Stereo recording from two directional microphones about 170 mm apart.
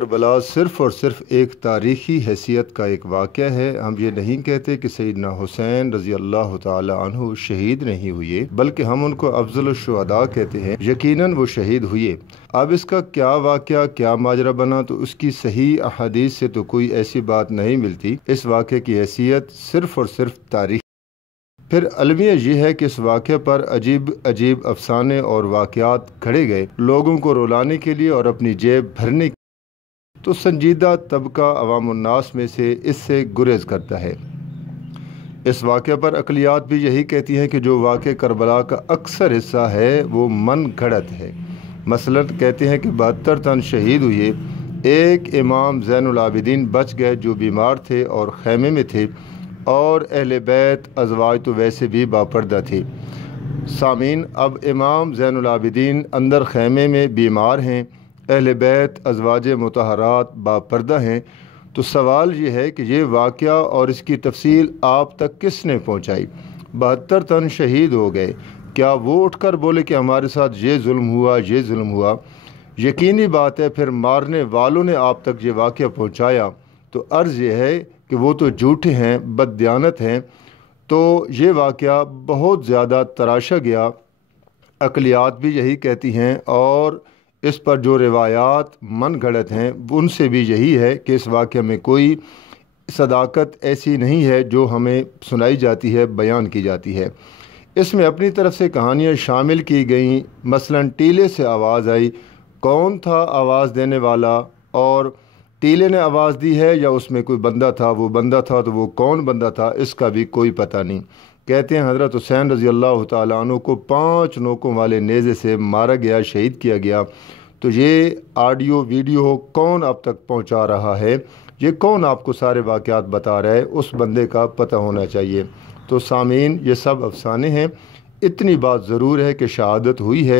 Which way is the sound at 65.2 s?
30° left (ahead or behind).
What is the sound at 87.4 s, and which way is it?
Speech, 35° left (ahead or behind).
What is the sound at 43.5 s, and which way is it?
Speech, 35° left (ahead or behind).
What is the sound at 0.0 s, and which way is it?
Speech, 40° left (ahead or behind).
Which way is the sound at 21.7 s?
35° left (ahead or behind).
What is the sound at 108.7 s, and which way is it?
Speech, 35° left (ahead or behind).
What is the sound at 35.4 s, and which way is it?
Speech, 40° left (ahead or behind).